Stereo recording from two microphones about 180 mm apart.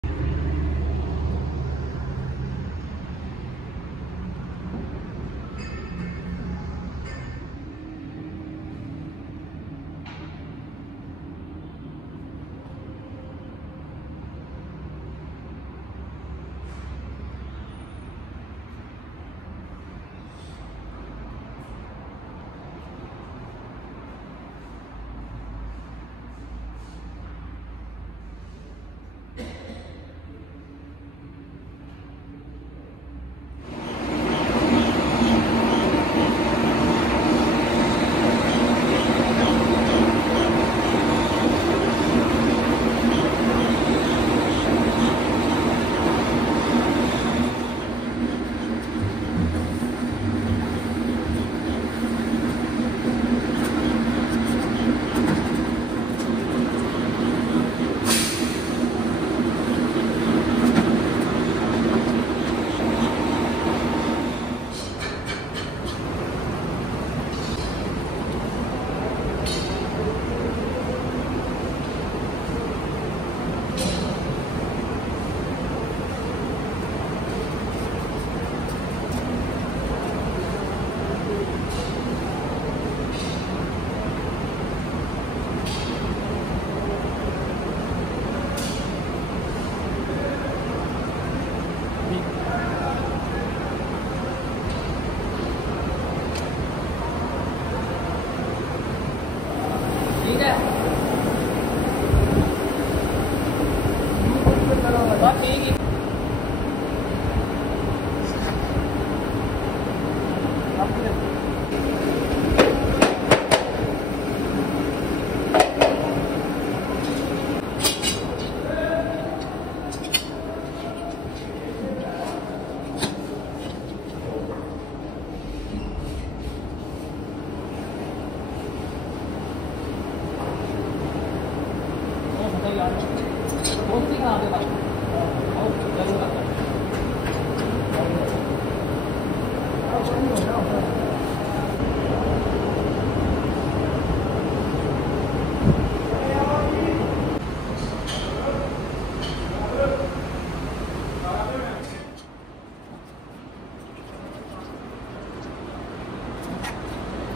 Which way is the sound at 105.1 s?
10° right (ahead or behind).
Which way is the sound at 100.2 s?
25° left (ahead or behind).